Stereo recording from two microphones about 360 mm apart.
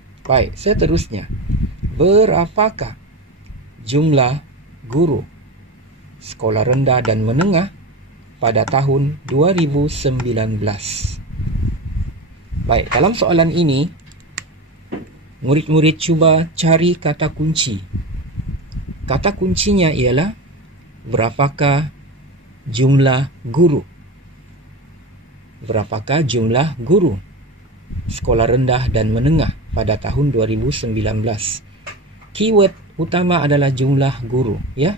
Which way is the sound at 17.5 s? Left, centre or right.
Centre.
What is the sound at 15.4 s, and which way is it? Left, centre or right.
Speech, centre.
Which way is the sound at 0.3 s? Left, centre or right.
Centre.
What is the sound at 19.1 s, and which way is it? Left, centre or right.
Speech, centre.